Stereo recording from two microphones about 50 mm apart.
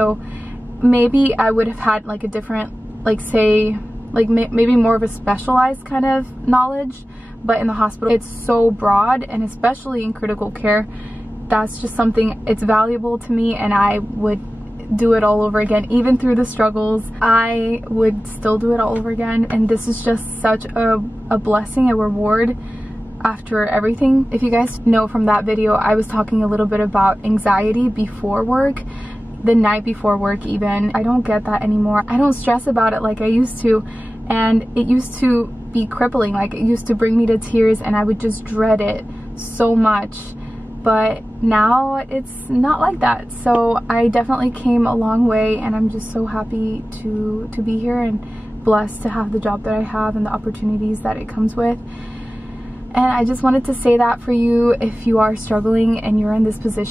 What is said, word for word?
So maybe I would have had like a different, like say, like maybe more of a specialized kind of knowledge, but in the hospital it's so broad, and especially in critical care, that's just something, it's valuable to me, and I would do it all over again. Even through the struggles, I would still do it all over again, and this is just such a, a blessing, a reward after everything. If you guys know from that video, I was talking a little bit about anxiety before work, the night before work even. I don't get that anymore. I don't stress about it like I used to, and it used to be crippling. Like, it used to bring me to tears, and I would just dread it so much. But now it's not like that. So I definitely came a long way, and I'm just so happy to to be here and blessed to have the job that I have and the opportunities that it comes with. And I just wanted to say that for you, if you are struggling and you're in this position.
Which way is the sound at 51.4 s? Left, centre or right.
Left.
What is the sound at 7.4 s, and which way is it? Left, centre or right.
A woman's voice, right.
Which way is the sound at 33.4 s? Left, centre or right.
Right.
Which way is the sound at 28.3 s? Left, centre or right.
Left.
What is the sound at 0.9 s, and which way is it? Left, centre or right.
Speech, right.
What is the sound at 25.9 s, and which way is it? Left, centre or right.
A woman's voice, right.